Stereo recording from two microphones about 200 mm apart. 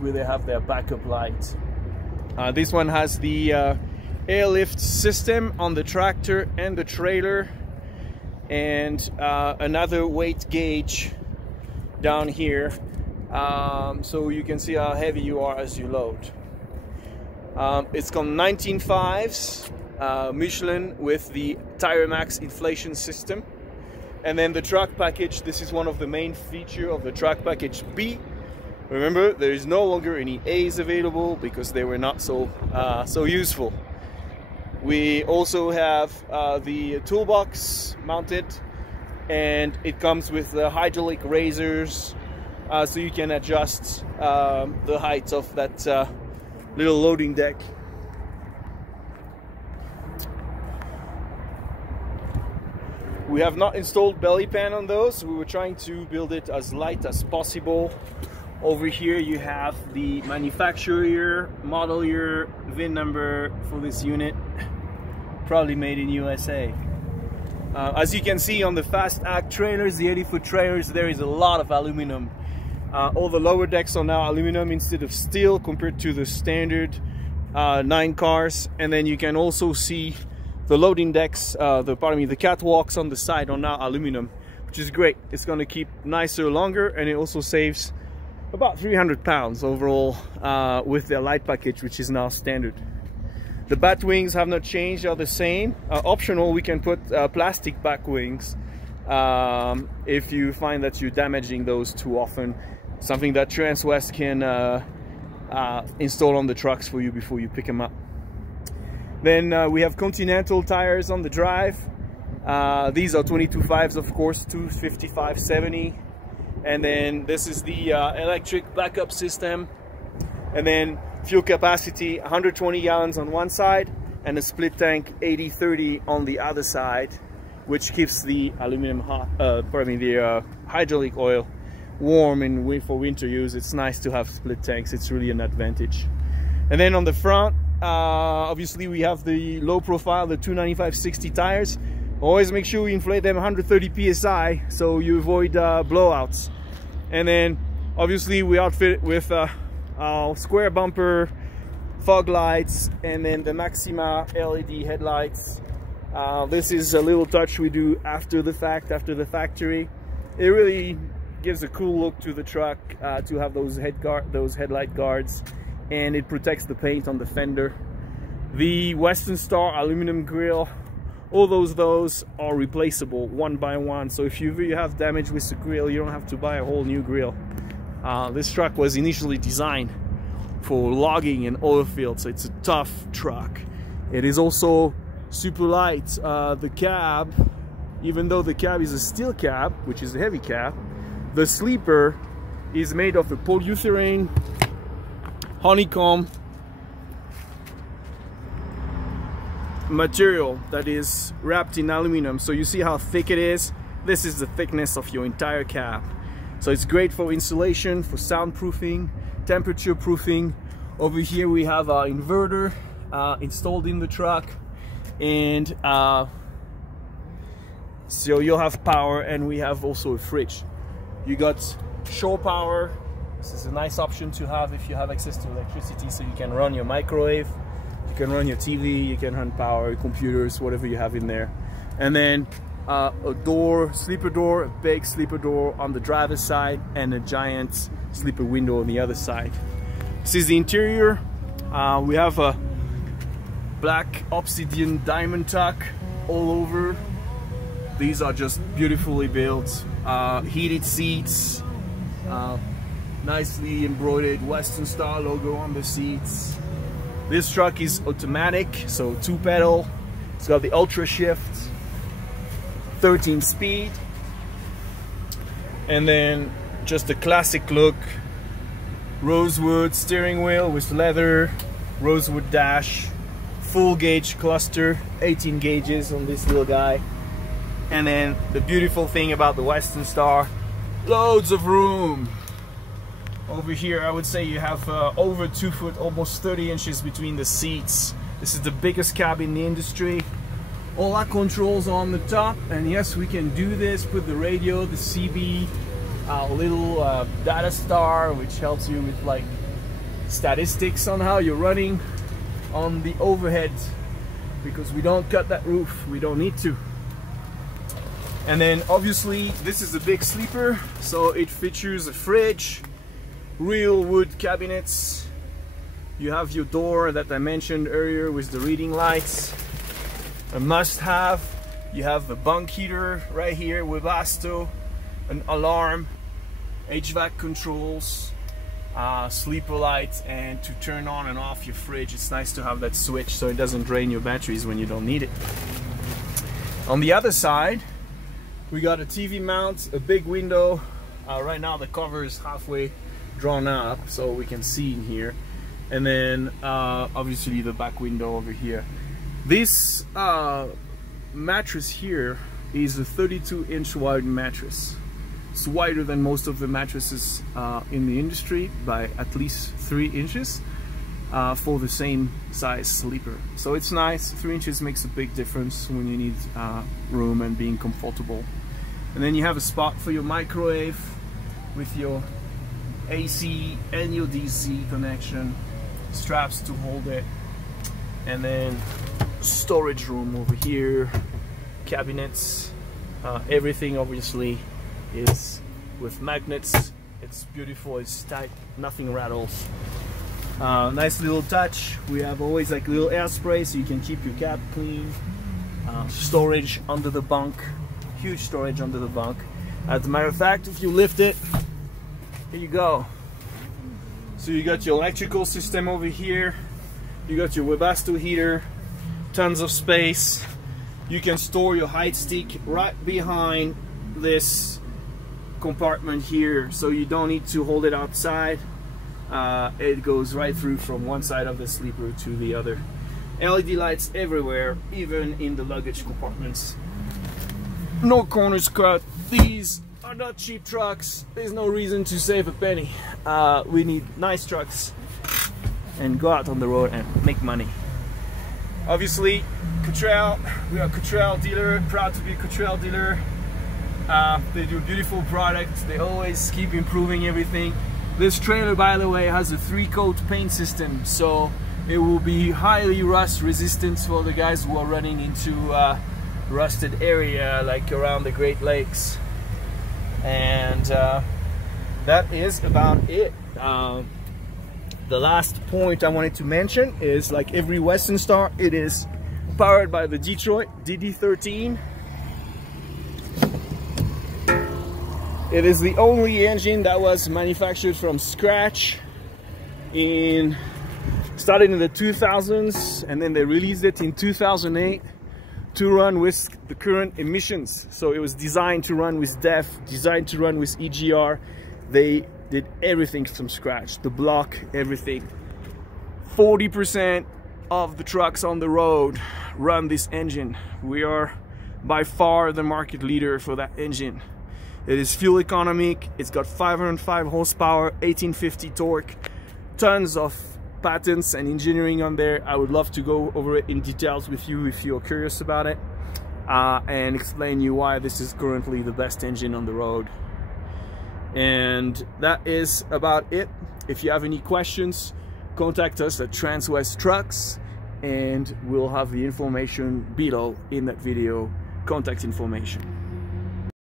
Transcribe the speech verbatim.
where they have their backup light. Uh, this one has the uh, airlift system on the tractor and the trailer, and uh, another weight gauge down here, um, so you can see how heavy you are as you load. Um, it's got nineteen fives, uh, Michelin with the TireMax inflation system. And then the truck package, this is one of the main features of the truck package B. Remember, there is no longer any A's available because they were not so, uh, so useful. We also have uh, the toolbox mounted, and it comes with the hydraulic razors, uh, so you can adjust um, the height of that uh, little loading deck. We have not installed belly pan on those. We were trying to build it as light as possible. Over here you have the manufacturer year, model year, V I N number for this unit. Probably made in U S A. Uh, as you can see on the Fast Act trailers, the eighty foot trailers, there is a lot of aluminum. Uh, all the lower decks are now aluminum instead of steel compared to the standard uh, nine cars. And then you can also see the loading decks, uh, the pardon me, the catwalks on the side are now aluminum, which is great. It's going to keep nicer longer, and it also saves about three hundred pounds overall uh, with their light package, which is now standard. The bat wings have not changed; are the same. Uh, optional, we can put uh, plastic back wings um, if you find that you're damaging those too often. Something that Transwest can uh, uh, install on the trucks for you before you pick them up. Then uh, we have Continental tires on the drive. Uh, these are twenty-two fives, of course, two fifty-five seventy. And then this is the uh, electric backup system. And then fuel capacity, one hundred twenty gallons on one side, and a split tank eighty thirty on the other side, which keeps the aluminum hot, uh, pardon me, the uh, hydraulic oil warm in for winter use. It's nice to have split tanks. It's really an advantage. And then on the front, Uh, obviously we have the low profile, the two ninety-five sixty tires. Always make sure you inflate them one hundred thirty P S I so you avoid uh, blowouts. And then obviously we outfit it with uh, our square bumper, fog lights, and then the Maxima L E D headlights. Uh, this is a little touch we do after the fact, after the factory. It really gives a cool look to the truck uh, to have those head guard, those headlight guards. And it protects the paint on the fender. The Western Star aluminum grille, all those those are replaceable one by one. So if you really have damage with the grille, you don't have to buy a whole new grille. Uh, this truck was initially designed for logging and oil fields, so it's a tough truck. It is also super light. Uh, the cab, even though the cab is a steel cab, which is a heavy cab, the sleeper is made of a polyurethane honeycomb material that is wrapped in aluminum. So you see how thick it is. This is the thickness of your entire cab. So it's great for insulation, for soundproofing, temperature proofing. Over here we have our inverter uh, installed in the truck, and uh, so you'll have power. And we have also a fridge. You got shore power. This is a nice option to have if you have access to electricity, so you can run your microwave, you can run your T V, you can run power, computers, whatever you have in there. And then uh, a door, sleeper door, a big sleeper door on the driver's side, and a giant sleeper window on the other side. This is the interior. Uh, we have a black obsidian diamond tuck all over. These are just beautifully built, uh, heated seats, uh, nicely embroidered Western Star logo on the seats. This truck is automatic, so two pedal. It's got the Ultra Shift, thirteen speed, and then just a classic look, rosewood steering wheel with leather, rosewood dash, full gauge cluster, eighteen gauges on this little guy. And then the beautiful thing about the Western Star, loads of room. Over here I would say you have uh, over two foot, almost thirty inches between the seats. This is the biggest cab in the industry. All our controls on the top, and yes, we can do this, put the radio, the C B, a little uh, data star, which helps you with like statistics on how you're running on the overhead, because we don't cut that roof, we don't need to. And then obviously this is a big sleeper, so it features a fridge, real wood cabinets. You have your door that I mentioned earlier with the reading lights, a must-have. You have a bunk heater right here with Webasto, an alarm, H V A C controls, uh, sleeper light, and to turn on and off your fridge. It's nice to have that switch so it doesn't drain your batteries when you don't need it. On the other side, we got a T V mount, a big window. Uh, right now the cover is halfway drawn up so we can see in here, and then uh, obviously the back window over here. This uh, mattress here is a thirty-two inch wide mattress. It's wider than most of the mattresses uh, in the industry by at least three inches uh, for the same size sleeper. So it's nice. Three inches makes a big difference when you need uh, room and being comfortable. And then you have a spot for your microwave with your A C and your D C connection, straps to hold it, and then storage room over here, cabinets, uh, everything obviously is with magnets. It's beautiful, it's tight, nothing rattles. Uh, nice little touch. We have always like little air spray so you can keep your cab clean. Uh, storage under the bunk, huge storage under the bunk. As a matter of fact, if you lift it, here you go. So you got your electrical system over here, you got your Webasto heater, tons of space. You can store your height stick right behind this compartment here, so you don't need to hold it outside. Uh, it goes right through from one side of the sleeper to the other. L E D lights everywhere, even in the luggage compartments. No corners cut. These are not cheap trucks. There's no reason to save a penny. Uh, we need nice trucks and go out on the road and make money. Obviously, Cottrell, we are Cottrell dealer, proud to be a Cottrell dealer. Uh, they do beautiful products, they always keep improving everything. This trailer, by the way, has a three-coat paint system, so it will be highly rust resistant for the guys who are running into uh, rusted area like around the Great Lakes. And uh, that is about it. Uh, The last point I wanted to mention is, like every Western Star, it is powered by the Detroit D D thirteen. It is the only engine that was manufactured from scratch. In started in the two thousands, and then they released it in two thousand eight to run with the current emissions. So it was designed to run with D E F, designed to run with E G R. They did everything from scratch, the block, everything. forty percent of the trucks on the road run this engine. We are by far the market leader for that engine. It is fuel economic, it's got five hundred five horsepower, eighteen fifty torque, tons of patents and engineering on there. I would love to go over it in details with you if you're curious about it, uh, and explain you why this is currently the best engine on the road. And that is about it. If you have any questions, contact us at Transwest Trucks, and we'll have the information below in that video, contact information.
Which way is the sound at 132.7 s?
25° left (ahead or behind).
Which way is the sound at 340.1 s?
15° left (ahead or behind).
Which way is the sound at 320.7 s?
Centre (ahead or behind).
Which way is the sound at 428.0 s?
25° left (ahead or behind).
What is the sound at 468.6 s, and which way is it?
Speech, 10° left (ahead or behind).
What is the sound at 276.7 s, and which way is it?
Speech, 20° right (ahead or behind).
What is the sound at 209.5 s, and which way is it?
Speech, 10° left (ahead or behind).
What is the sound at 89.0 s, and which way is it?
Speech, centre (ahead or behind).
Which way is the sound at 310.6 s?
5° left (ahead or behind).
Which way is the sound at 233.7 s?
10° left (ahead or behind).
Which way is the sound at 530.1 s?
25° left (ahead or behind).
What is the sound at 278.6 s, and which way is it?
Speech, centre (ahead or behind).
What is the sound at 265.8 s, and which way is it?
Speech, 30° left (ahead or behind).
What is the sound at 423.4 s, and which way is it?
Speech, 20° left (ahead or behind).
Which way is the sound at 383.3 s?
5° left (ahead or behind).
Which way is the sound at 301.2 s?
5° left (ahead or behind).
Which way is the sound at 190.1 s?
20° left (ahead or behind).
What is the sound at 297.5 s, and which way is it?
Speech, 5° left (ahead or behind).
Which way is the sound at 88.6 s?
20° left (ahead or behind).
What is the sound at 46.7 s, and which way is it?
Speech, centre (ahead or behind).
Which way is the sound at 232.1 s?
20° left (ahead or behind).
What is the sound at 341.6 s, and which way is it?
Speech, 15° left (ahead or behind).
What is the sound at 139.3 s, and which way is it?
Speech, 5° left (ahead or behind).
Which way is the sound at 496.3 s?
10° left (ahead or behind).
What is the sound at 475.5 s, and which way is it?
Speech, 10° left (ahead or behind).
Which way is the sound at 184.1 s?
15° left (ahead or behind).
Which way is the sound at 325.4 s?
5° right (ahead or behind).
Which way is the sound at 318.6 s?
Centre (ahead or behind).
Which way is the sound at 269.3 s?
Centre (ahead or behind).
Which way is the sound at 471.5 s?
Centre (ahead or behind).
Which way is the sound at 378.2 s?
10° left (ahead or behind).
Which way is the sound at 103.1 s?
5° left (ahead or behind).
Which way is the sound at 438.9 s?
15° left (ahead or behind).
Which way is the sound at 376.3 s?
5° left (ahead or behind).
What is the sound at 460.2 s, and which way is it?
Speech, 10° left (ahead or behind).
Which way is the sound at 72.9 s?
10° left (ahead or behind).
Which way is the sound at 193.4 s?
30° right (ahead or behind).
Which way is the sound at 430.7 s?
20° left (ahead or behind).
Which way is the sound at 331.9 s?
5° right (ahead or behind).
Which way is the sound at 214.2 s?
25° left (ahead or behind).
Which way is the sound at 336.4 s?
5° left (ahead or behind).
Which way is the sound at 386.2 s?
10° right (ahead or behind).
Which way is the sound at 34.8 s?
Centre (ahead or behind).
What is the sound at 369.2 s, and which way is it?
Speech, 10° left (ahead or behind).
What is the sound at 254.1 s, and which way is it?
Speech, 20° right (ahead or behind).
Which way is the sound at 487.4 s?
15° left (ahead or behind).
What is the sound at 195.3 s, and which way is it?
Speech, 35° right (ahead or behind).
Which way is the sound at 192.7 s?
5° right (ahead or behind).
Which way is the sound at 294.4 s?
5° left (ahead or behind).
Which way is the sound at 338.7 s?
20° left (ahead or behind).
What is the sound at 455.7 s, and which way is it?
Speech, 35° left (ahead or behind).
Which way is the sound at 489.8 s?
20° left (ahead or behind).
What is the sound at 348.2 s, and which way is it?
Speech, 10° left (ahead or behind).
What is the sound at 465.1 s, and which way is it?
Speech, 30° left (ahead or behind).